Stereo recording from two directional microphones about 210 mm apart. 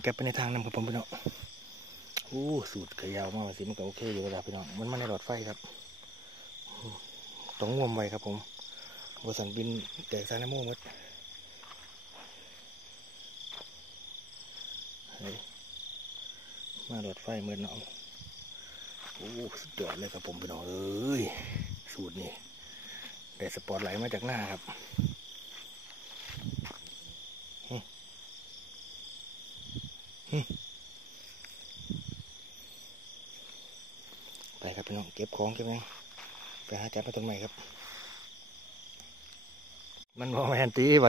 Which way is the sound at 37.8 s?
15° right (ahead or behind).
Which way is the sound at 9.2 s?
30° right (ahead or behind).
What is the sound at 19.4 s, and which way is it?
Speech, 15° right (ahead or behind).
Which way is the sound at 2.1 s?
15° right (ahead or behind).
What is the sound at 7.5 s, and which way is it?
Speech, 15° right (ahead or behind).